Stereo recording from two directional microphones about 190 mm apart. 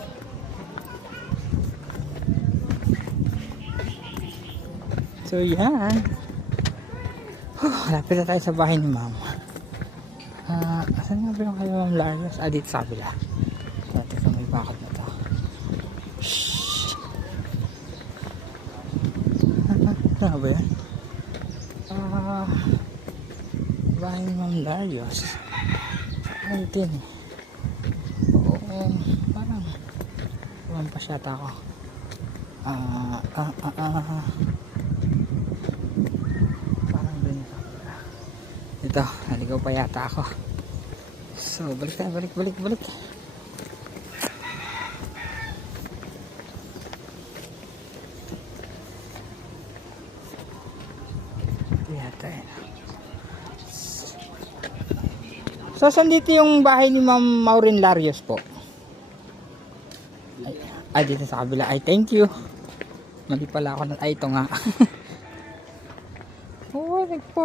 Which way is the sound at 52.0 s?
15° right (ahead or behind).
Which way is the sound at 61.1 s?
15° right (ahead or behind).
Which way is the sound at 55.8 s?
20° right (ahead or behind).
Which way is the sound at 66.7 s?
10° right (ahead or behind).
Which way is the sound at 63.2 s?
25° right (ahead or behind).